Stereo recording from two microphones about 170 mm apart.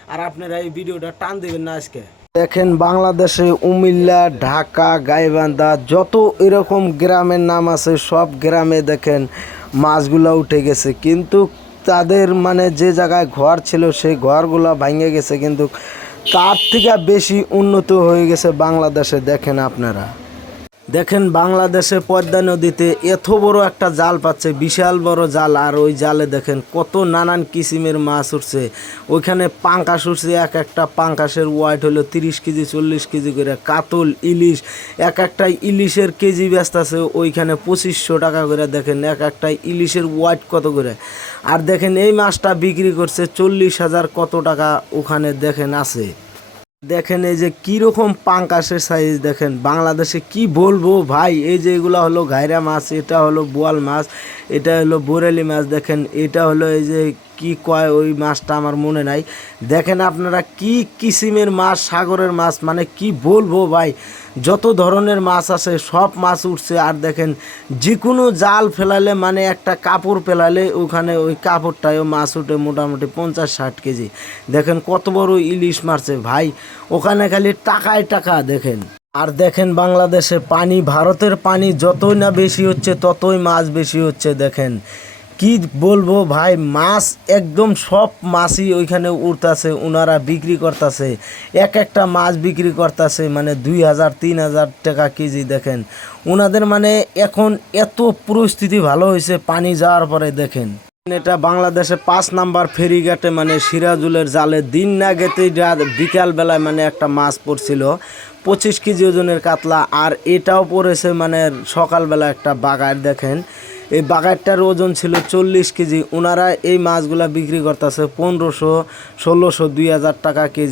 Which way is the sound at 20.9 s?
30° left (ahead or behind).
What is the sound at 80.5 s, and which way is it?
Speech, 25° left (ahead or behind).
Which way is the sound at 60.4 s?
15° left (ahead or behind).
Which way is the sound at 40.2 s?
20° left (ahead or behind).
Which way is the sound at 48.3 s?
20° left (ahead or behind).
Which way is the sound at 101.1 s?
25° left (ahead or behind).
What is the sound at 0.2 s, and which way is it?
Speech, centre (ahead or behind).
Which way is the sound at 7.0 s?
25° left (ahead or behind).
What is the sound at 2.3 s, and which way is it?
Speech, 25° left (ahead or behind).